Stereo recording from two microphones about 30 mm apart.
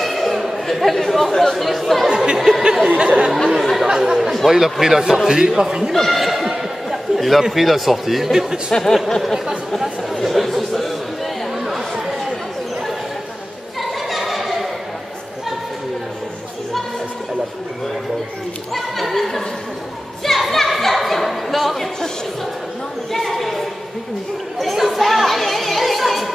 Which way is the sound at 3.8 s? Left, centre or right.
Right.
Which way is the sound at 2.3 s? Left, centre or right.
Centre.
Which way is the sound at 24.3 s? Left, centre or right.
Centre.